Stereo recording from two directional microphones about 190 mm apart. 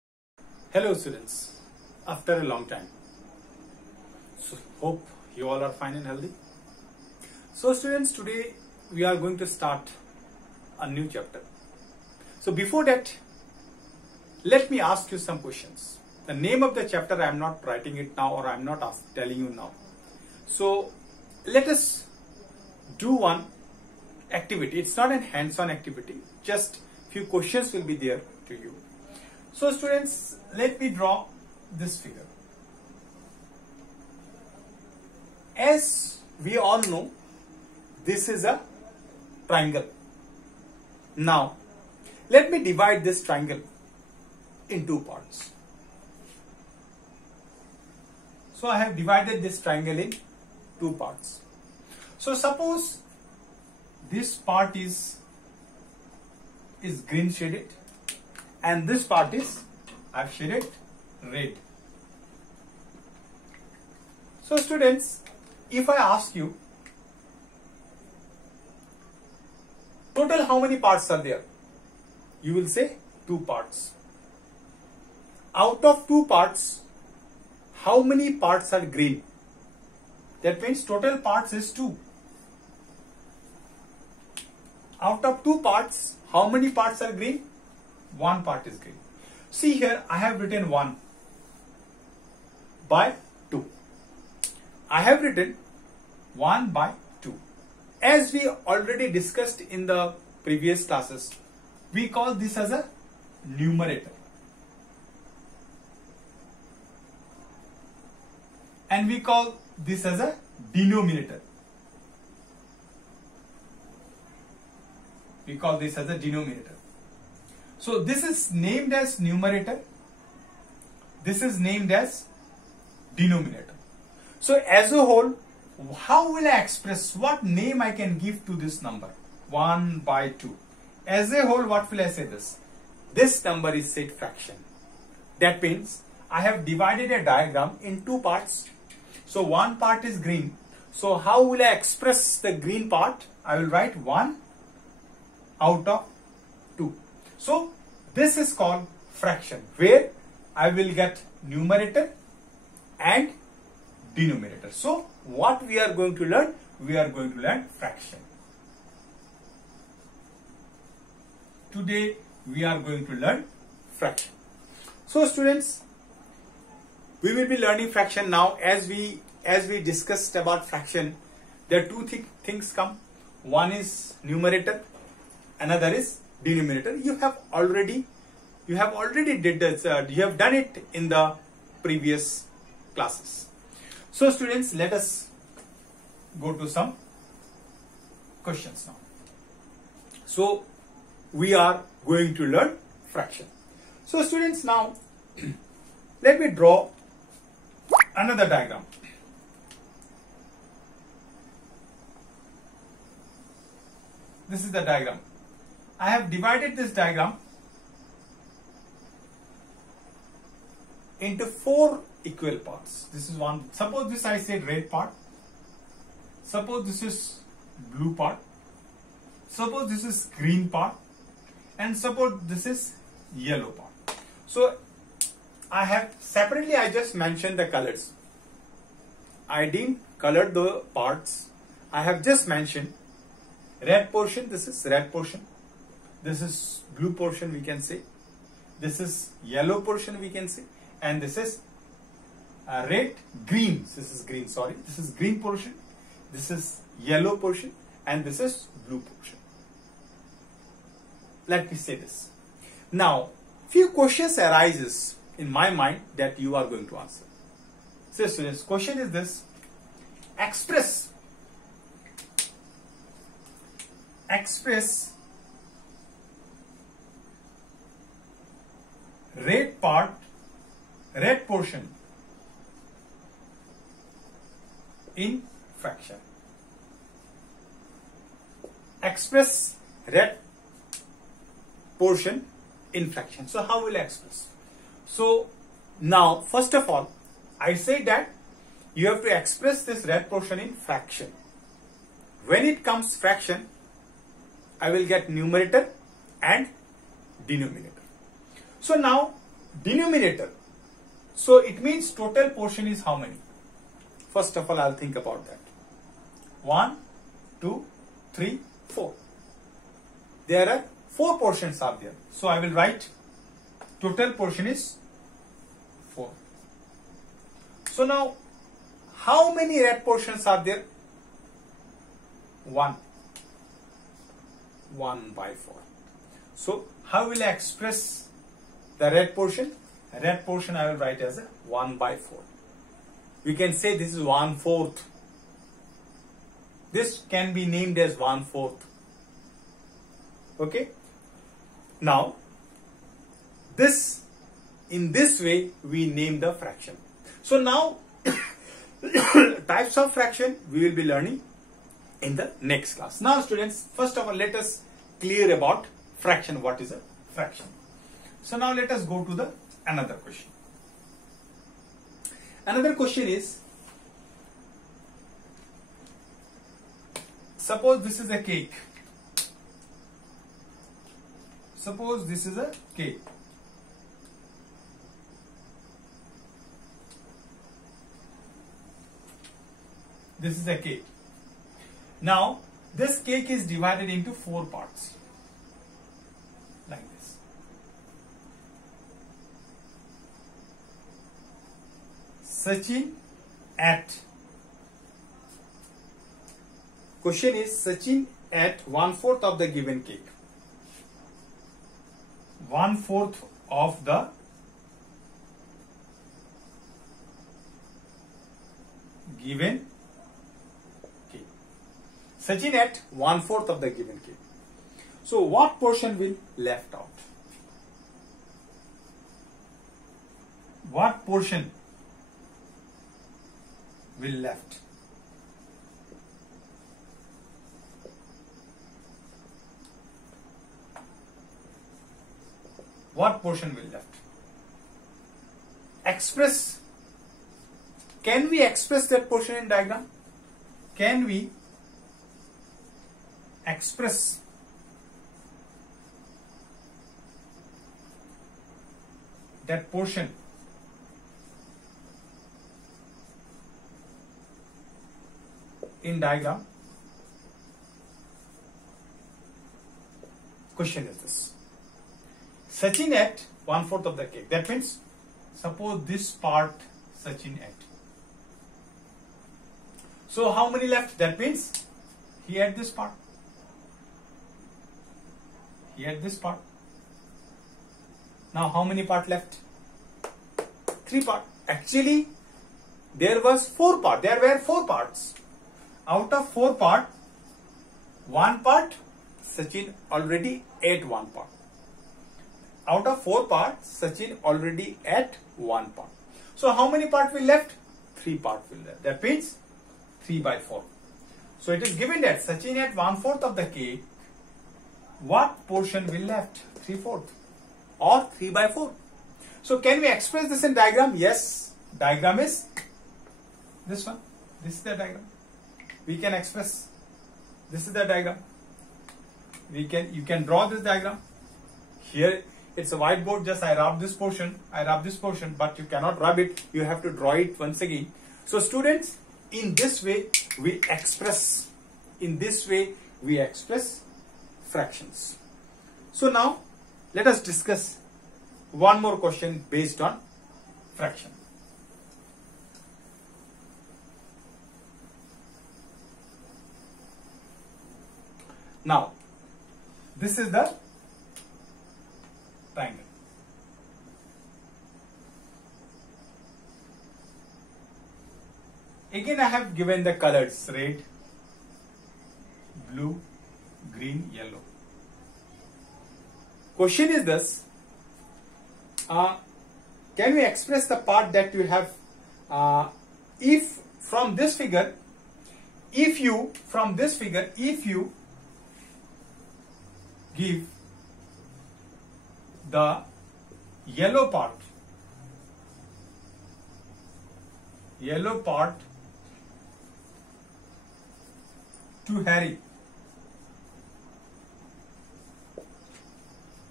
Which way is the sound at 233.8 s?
5° left (ahead or behind).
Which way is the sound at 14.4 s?
5° left (ahead or behind).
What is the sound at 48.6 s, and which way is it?
Speech, 10° left (ahead or behind).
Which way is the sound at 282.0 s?
15° left (ahead or behind).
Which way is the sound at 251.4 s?
10° left (ahead or behind).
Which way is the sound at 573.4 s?
10° left (ahead or behind).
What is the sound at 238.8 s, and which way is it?
A woman's voice, 5° left (ahead or behind).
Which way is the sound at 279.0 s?
10° left (ahead or behind).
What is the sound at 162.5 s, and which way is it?
A man's voice, 5° left (ahead or behind).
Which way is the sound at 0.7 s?
Centre (ahead or behind).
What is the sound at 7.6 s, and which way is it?
A man's voice, 10° left (ahead or behind).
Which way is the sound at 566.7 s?
10° left (ahead or behind).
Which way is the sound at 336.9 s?
10° left (ahead or behind).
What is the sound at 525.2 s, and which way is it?
Speech, 10° left (ahead or behind).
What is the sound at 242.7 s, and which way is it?
A man's voice, 10° left (ahead or behind).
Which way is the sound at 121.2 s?
Centre (ahead or behind).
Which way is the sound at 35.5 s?
10° left (ahead or behind).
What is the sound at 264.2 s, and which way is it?
Speech, 15° left (ahead or behind).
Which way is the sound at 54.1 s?
10° left (ahead or behind).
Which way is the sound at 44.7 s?
15° left (ahead or behind).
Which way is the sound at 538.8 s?
5° left (ahead or behind).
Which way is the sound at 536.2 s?
20° left (ahead or behind).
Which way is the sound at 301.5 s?
5° left (ahead or behind).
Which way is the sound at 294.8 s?
10° left (ahead or behind).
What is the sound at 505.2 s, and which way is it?
Speech, 10° left (ahead or behind).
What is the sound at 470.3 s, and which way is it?
Speech, 5° left (ahead or behind).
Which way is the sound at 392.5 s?
15° left (ahead or behind).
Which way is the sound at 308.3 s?
10° left (ahead or behind).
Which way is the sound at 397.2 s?
15° left (ahead or behind).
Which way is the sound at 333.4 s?
10° left (ahead or behind).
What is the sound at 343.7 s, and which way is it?
Speech, 15° left (ahead or behind).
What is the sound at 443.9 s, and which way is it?
Speech, 10° left (ahead or behind).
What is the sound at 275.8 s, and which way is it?
Speech, 5° left (ahead or behind).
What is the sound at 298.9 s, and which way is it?
Speech, 5° left (ahead or behind).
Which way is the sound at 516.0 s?
15° left (ahead or behind).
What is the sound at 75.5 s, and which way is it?
A man's voice, 10° left (ahead or behind).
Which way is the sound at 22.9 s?
10° left (ahead or behind).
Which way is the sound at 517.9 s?
10° left (ahead or behind).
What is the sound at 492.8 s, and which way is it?
Speech, 10° left (ahead or behind).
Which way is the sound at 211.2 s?
15° left (ahead or behind).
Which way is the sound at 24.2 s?
5° left (ahead or behind).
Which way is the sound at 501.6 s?
10° left (ahead or behind).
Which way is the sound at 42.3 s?
10° left (ahead or behind).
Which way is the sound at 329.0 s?
15° left (ahead or behind).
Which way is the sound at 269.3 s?
10° left (ahead or behind).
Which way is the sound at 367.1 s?
5° left (ahead or behind).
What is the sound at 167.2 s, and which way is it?
A man's voice, 15° left (ahead or behind).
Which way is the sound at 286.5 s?
10° left (ahead or behind).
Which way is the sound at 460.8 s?
10° left (ahead or behind).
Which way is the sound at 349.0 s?
10° left (ahead or behind).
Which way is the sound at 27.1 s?
10° left (ahead or behind).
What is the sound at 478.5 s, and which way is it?
Speech, 10° left (ahead or behind).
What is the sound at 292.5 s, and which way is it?
Speech, 10° left (ahead or behind).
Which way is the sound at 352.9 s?
15° right (ahead or behind).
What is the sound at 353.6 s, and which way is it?
Speech, centre (ahead or behind).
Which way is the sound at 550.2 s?
10° left (ahead or behind).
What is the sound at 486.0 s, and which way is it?
Speech, 5° left (ahead or behind).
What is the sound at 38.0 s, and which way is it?
Speech, 10° left (ahead or behind).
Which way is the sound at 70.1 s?
10° left (ahead or behind).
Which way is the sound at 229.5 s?
10° left (ahead or behind).